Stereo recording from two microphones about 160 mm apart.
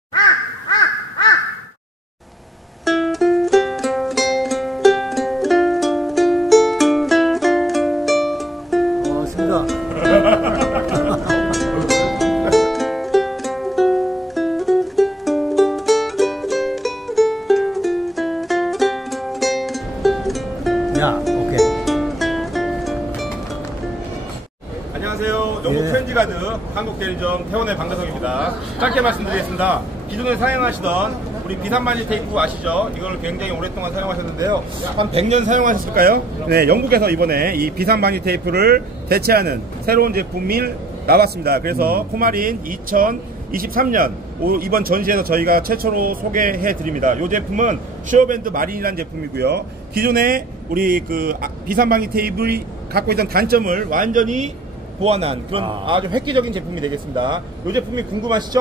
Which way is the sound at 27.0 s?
10° right (ahead or behind).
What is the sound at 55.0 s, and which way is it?
A man's voice, 40° right (ahead or behind).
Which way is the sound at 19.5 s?
Centre (ahead or behind).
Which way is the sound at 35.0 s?
40° right (ahead or behind).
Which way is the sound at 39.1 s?
75° right (ahead or behind).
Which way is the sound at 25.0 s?
15° right (ahead or behind).